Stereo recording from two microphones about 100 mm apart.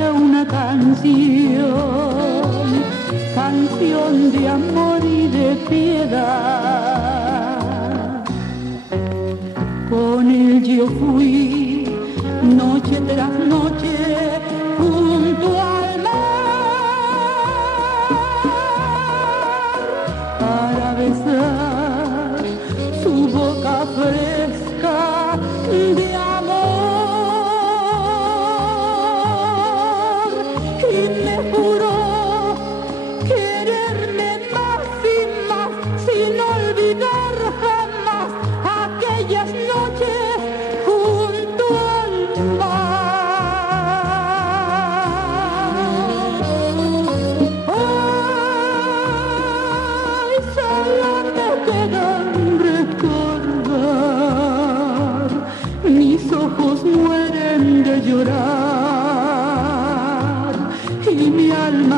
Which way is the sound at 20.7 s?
40° right (ahead or behind).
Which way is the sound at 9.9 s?
35° right (ahead or behind).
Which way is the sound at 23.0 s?
35° right (ahead or behind).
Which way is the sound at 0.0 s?
40° right (ahead or behind).